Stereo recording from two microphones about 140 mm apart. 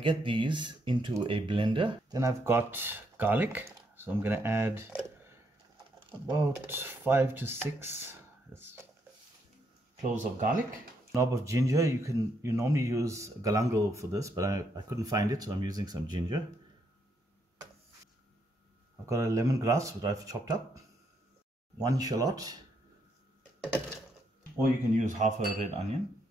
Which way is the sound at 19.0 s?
20° right (ahead or behind).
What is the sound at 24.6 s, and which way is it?
Speech, 60° right (ahead or behind).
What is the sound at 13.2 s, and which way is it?
Speech, 20° right (ahead or behind).